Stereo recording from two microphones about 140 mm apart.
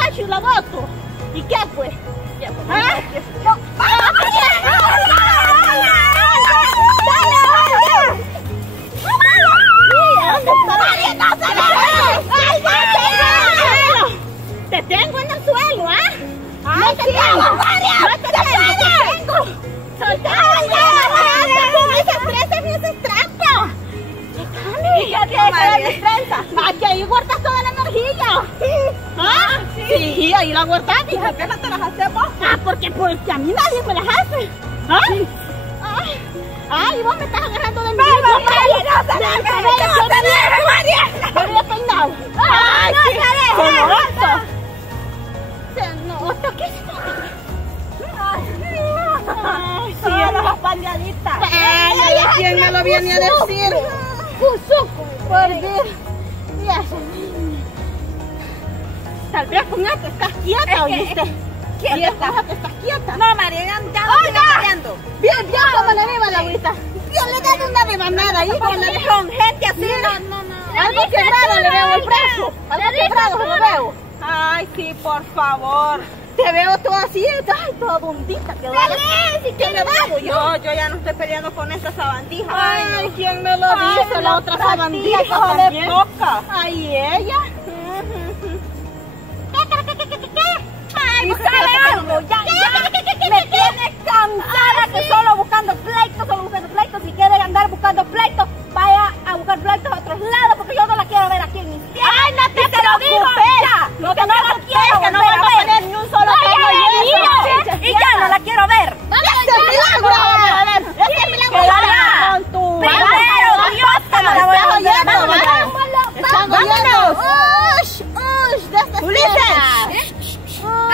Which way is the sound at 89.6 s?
15° right (ahead or behind).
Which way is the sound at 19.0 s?
15° right (ahead or behind).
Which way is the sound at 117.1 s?
25° right (ahead or behind).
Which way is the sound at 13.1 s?
5° left (ahead or behind).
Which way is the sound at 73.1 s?
15° right (ahead or behind).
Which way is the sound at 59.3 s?
10° right (ahead or behind).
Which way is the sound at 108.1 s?
Centre (ahead or behind).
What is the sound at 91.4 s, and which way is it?
Speech, 15° right (ahead or behind).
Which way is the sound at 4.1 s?
15° left (ahead or behind).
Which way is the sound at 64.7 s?
25° right (ahead or behind).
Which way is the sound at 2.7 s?
5° right (ahead or behind).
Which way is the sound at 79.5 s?
15° right (ahead or behind).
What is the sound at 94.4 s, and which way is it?
Speech, 10° left (ahead or behind).